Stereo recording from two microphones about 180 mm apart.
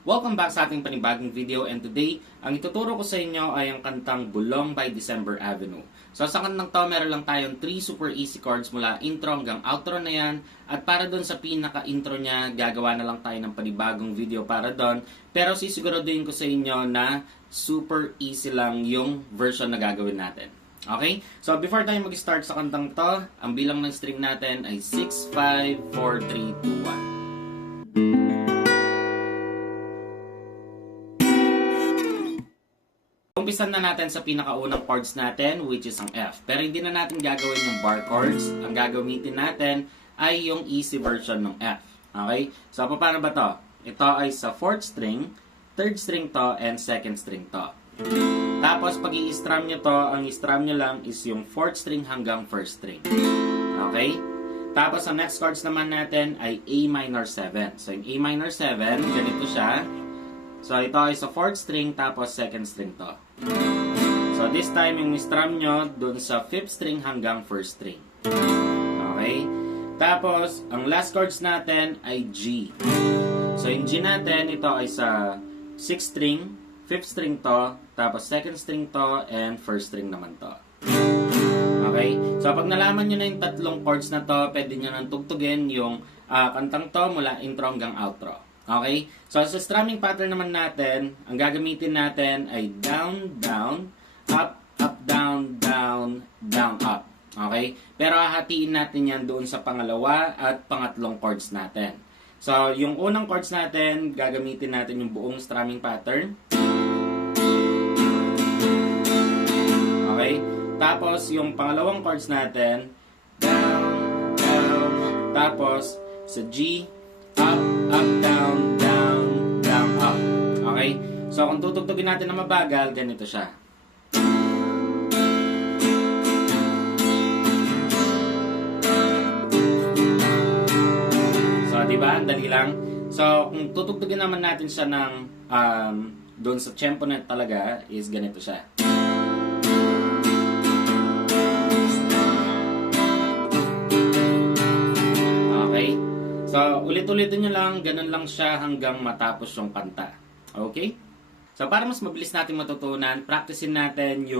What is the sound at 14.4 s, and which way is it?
Speech, 25° right (ahead or behind).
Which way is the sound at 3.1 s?
25° right (ahead or behind).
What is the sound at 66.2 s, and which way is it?
Speech, 25° right (ahead or behind).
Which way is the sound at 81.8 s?
30° right (ahead or behind).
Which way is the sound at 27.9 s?
45° left (ahead or behind).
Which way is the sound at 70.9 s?
30° right (ahead or behind).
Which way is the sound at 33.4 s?
25° right (ahead or behind).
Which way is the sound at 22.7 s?
25° right (ahead or behind).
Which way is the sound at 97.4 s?
25° right (ahead or behind).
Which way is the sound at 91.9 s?
30° right (ahead or behind).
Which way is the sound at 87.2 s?
25° right (ahead or behind).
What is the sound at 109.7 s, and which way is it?
Music, 45° right (ahead or behind).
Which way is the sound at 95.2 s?
25° right (ahead or behind).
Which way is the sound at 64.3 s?
25° right (ahead or behind).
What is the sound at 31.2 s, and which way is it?
Music, 40° left (ahead or behind).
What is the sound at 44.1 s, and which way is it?
Music, 20° right (ahead or behind).